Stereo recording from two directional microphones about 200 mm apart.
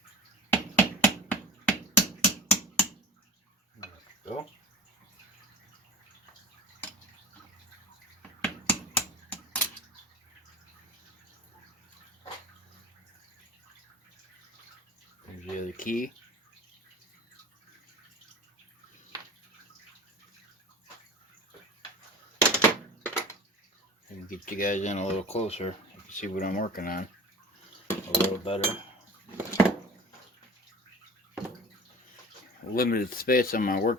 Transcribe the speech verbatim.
Go. There's the other key. And get you guys in a little closer. You can see what I'm working on a little better. Limited space on my work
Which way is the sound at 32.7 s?
50° left (ahead or behind).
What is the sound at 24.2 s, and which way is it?
Speech, 40° left (ahead or behind).